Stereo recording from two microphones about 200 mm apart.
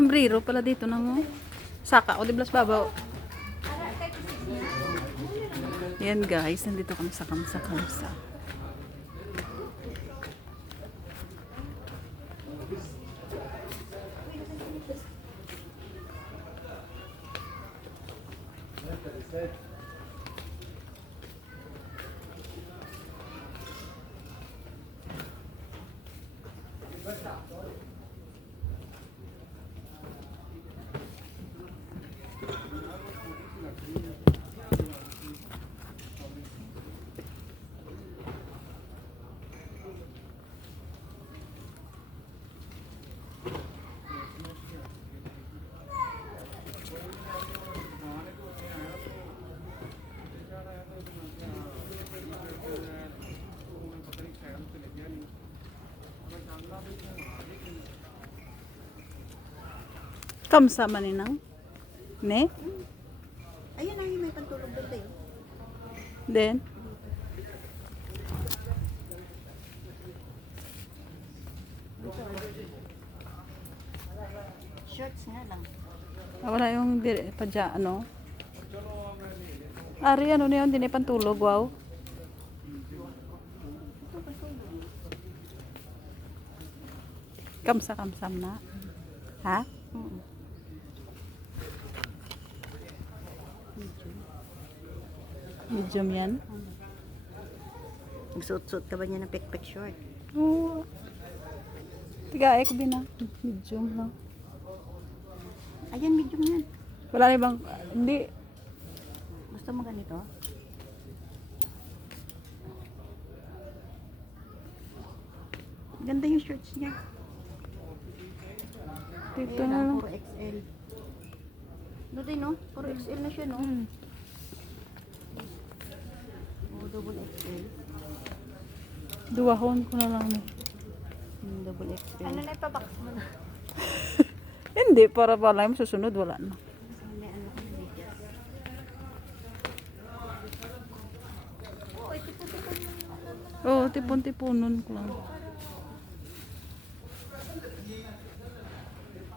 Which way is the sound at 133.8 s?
15° right (ahead or behind).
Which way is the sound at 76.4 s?
5° right (ahead or behind).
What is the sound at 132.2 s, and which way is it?
Speech, 5° right (ahead or behind).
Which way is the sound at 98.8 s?
10° right (ahead or behind).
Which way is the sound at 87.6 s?
5° right (ahead or behind).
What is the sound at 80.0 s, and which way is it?
A woman's voice, centre (ahead or behind).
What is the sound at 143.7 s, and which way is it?
Speech, centre (ahead or behind).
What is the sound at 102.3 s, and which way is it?
A woman's voice, 10° right (ahead or behind).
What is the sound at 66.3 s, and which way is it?
A woman's voice, 5° left (ahead or behind).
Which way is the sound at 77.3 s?
5° right (ahead or behind).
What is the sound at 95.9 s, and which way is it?
A woman's voice, 15° right (ahead or behind).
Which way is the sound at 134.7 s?
15° right (ahead or behind).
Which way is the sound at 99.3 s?
30° right (ahead or behind).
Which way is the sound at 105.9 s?
5° right (ahead or behind).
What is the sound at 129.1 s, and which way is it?
Speech, 10° right (ahead or behind).